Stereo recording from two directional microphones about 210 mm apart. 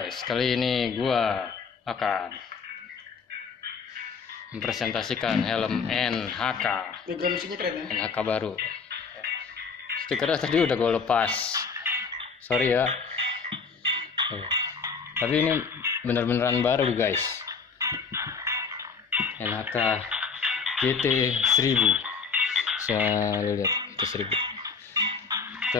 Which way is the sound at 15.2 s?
5° left (ahead or behind).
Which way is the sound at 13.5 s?
25° right (ahead or behind).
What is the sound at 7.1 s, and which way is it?
Speech, 45° right (ahead or behind).